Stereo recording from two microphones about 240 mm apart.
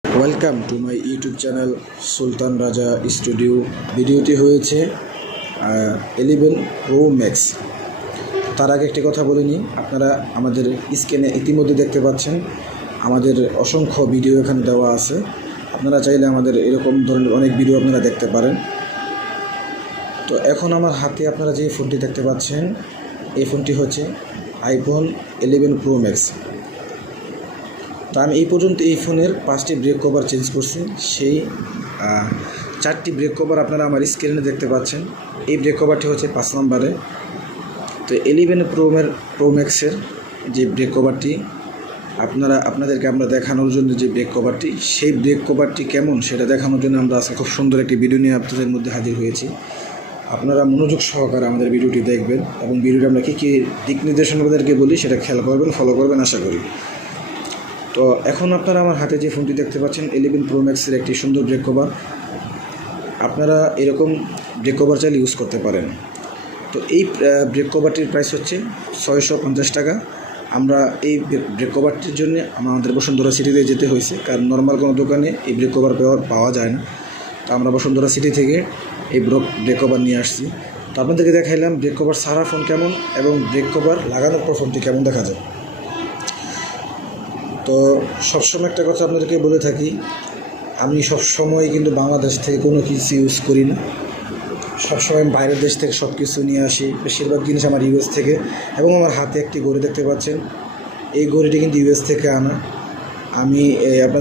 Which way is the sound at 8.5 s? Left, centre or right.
Right.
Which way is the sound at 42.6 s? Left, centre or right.
Right.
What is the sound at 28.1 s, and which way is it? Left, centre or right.
Speech, right.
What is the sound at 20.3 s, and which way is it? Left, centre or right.
Speech, right.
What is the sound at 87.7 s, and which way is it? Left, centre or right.
Speech, right.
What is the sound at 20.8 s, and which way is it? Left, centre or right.
Speech, right.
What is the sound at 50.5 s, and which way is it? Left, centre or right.
A man's voice, right.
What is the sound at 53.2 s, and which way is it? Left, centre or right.
A man's voice, right.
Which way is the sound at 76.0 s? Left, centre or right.
Right.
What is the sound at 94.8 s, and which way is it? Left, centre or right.
Speech, right.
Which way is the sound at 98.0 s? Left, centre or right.
Right.